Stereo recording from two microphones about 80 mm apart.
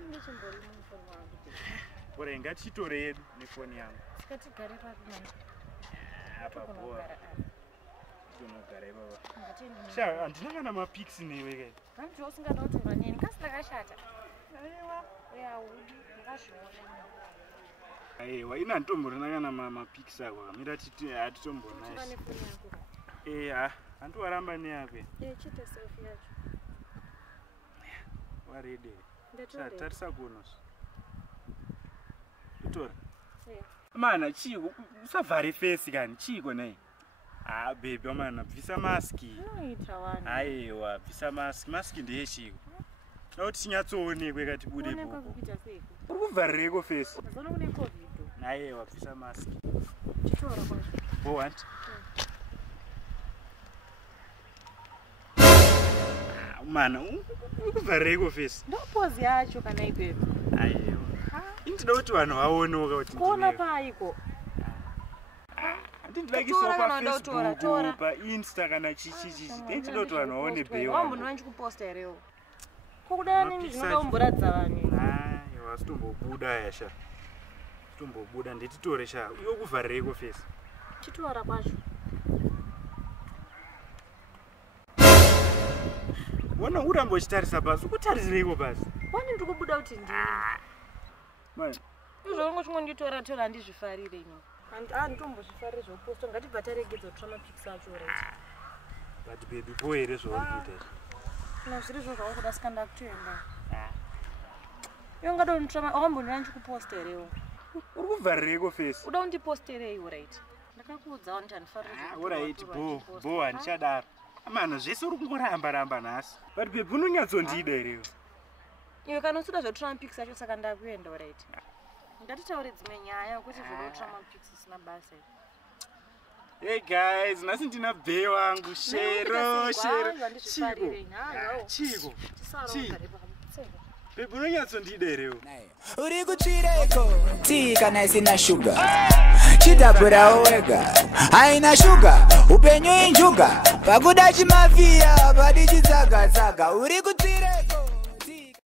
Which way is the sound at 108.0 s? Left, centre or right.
Left.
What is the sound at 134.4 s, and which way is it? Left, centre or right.
Speech, centre.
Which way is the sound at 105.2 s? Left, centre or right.
Centre.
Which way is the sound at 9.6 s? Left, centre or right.
Centre.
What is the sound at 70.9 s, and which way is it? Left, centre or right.
Speech, centre.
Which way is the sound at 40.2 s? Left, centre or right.
Centre.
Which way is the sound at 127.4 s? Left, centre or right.
Centre.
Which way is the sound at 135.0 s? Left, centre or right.
Left.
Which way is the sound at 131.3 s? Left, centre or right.
Centre.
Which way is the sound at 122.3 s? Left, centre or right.
Centre.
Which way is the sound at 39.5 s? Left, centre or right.
Centre.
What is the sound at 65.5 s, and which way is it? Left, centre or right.
Fart, left.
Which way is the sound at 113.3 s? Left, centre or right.
Centre.